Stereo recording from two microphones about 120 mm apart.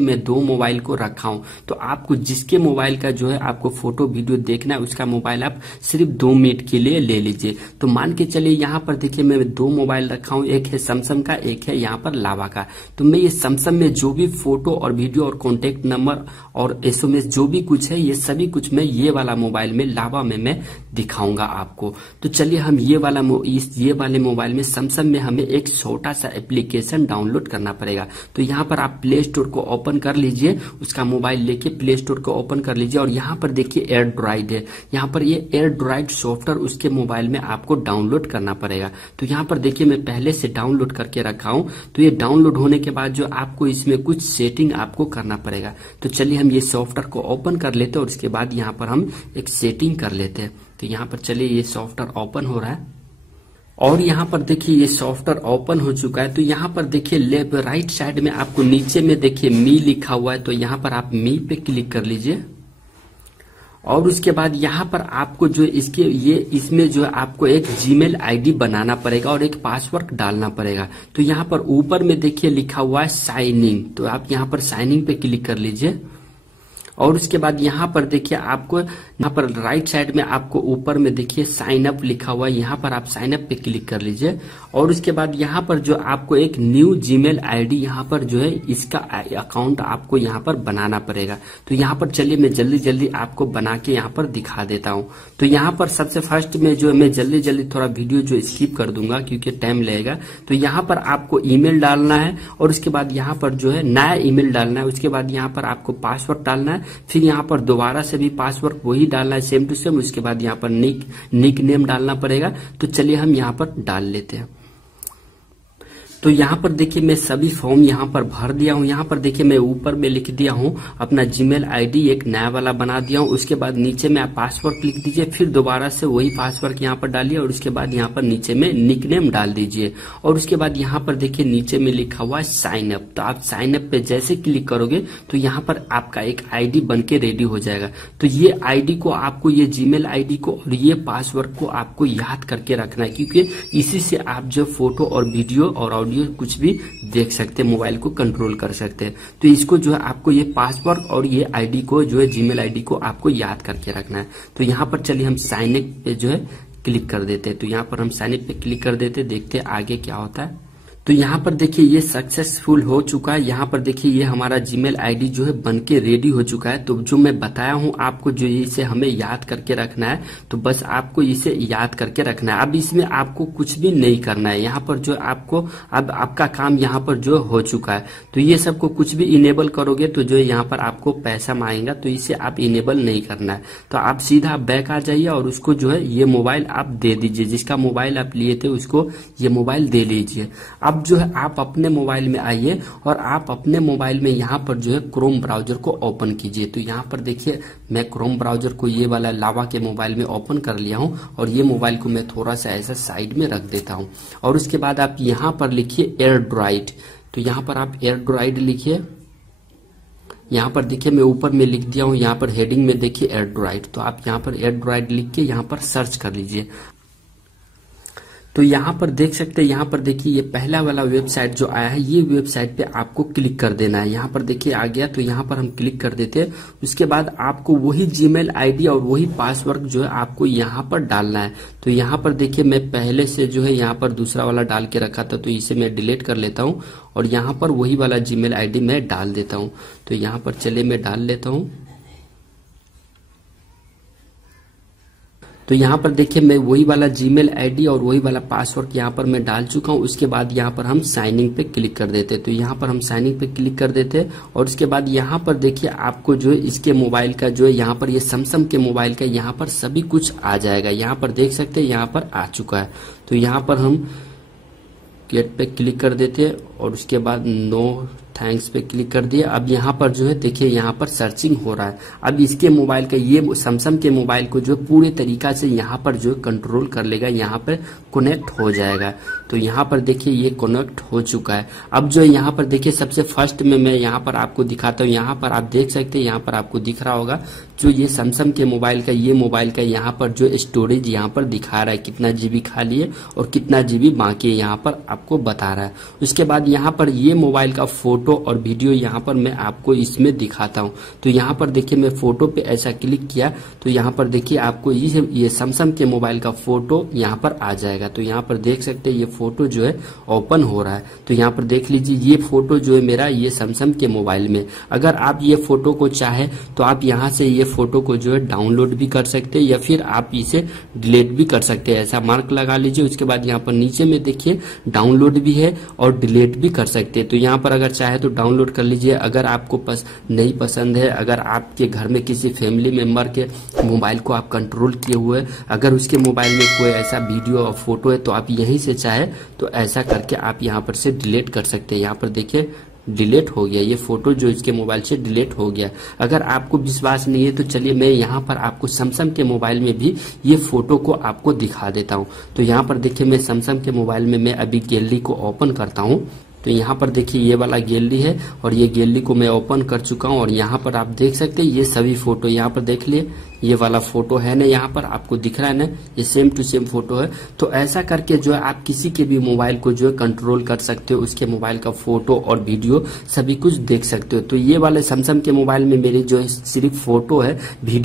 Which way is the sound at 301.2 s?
55° right (ahead or behind).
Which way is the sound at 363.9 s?
50° right (ahead or behind).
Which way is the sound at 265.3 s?
40° right (ahead or behind).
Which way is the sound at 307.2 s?
40° right (ahead or behind).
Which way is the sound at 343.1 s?
30° right (ahead or behind).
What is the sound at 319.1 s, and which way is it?
Speech, 50° right (ahead or behind).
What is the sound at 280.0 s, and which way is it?
Speech, 40° right (ahead or behind).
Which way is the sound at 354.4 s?
35° right (ahead or behind).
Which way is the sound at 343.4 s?
40° right (ahead or behind).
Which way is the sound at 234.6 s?
35° right (ahead or behind).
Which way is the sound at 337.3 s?
30° right (ahead or behind).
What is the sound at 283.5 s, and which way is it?
Speech, 45° right (ahead or behind).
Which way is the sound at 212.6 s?
30° right (ahead or behind).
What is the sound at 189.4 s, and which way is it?
A man's voice, 25° right (ahead or behind).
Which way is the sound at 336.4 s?
Centre (ahead or behind).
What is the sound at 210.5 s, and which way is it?
Speech, 40° right (ahead or behind).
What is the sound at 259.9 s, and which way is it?
Speech, 40° right (ahead or behind).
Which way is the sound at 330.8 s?
30° right (ahead or behind).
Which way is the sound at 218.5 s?
20° right (ahead or behind).